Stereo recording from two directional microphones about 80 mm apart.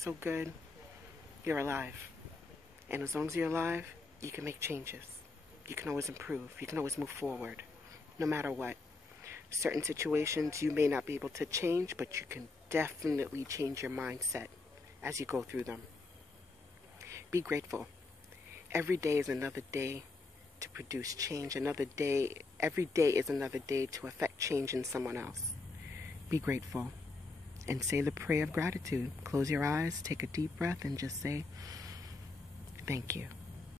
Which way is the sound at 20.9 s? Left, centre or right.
Right.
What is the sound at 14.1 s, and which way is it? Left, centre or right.
Speech, right.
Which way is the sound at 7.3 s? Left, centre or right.
Right.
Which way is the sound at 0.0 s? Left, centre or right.
Right.